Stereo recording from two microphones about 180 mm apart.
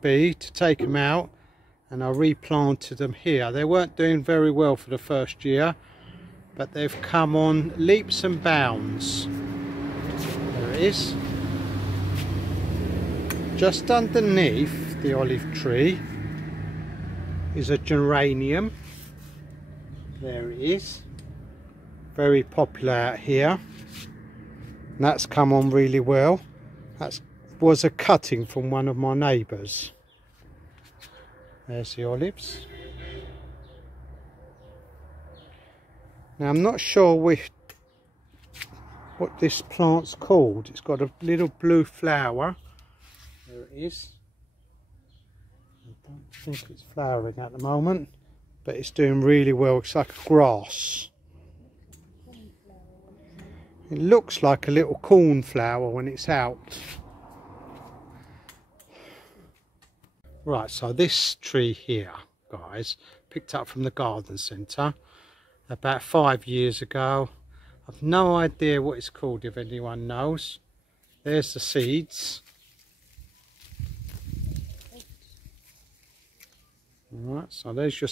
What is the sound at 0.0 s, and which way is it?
Speech, centre (ahead or behind).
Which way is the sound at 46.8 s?
25° left (ahead or behind).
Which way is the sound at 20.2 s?
15° left (ahead or behind).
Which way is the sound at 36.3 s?
Centre (ahead or behind).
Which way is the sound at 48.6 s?
5° left (ahead or behind).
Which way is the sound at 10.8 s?
Centre (ahead or behind).